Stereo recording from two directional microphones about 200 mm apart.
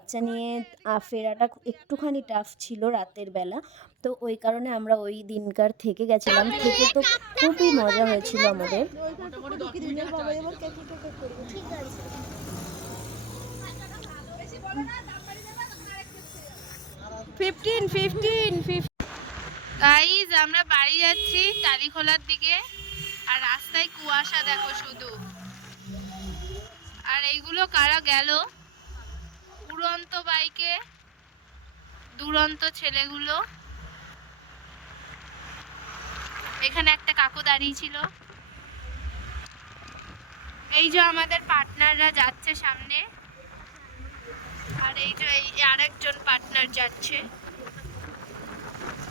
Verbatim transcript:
বাচ্চা নিয়ে ফেরাটা একটুখানি টাফ ছিল রাতের বেলা, তো ওই কারণে আমরা ওই দিনকার থেকে গেছিলাম। থেকে তো খুবই মজা হয়েছিল আমাদের। ফিফটিন ফিফটিন গাইজ আমরা বাড়ি যাচ্ছি টালিখোলার দিকে, আর রাস্তায় কুয়াশা দেখো শুধু। আর এইগুলো কারা গেল উড়ন্ত বাইকে, দুরন্ত ছেলেগুলো। এখানে একটা কাকু দাঁড়িয়ে ছিল। এই যে আমাদের পার্টনাররা যাচ্ছে সামনে, আর এই যে আরেকজন পার্টনার যাচ্ছে।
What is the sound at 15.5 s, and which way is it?
Vehicle, 50° left (ahead or behind).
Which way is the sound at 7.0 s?
35° left (ahead or behind).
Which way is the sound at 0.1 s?
35° right (ahead or behind).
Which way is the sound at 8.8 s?
40° right (ahead or behind).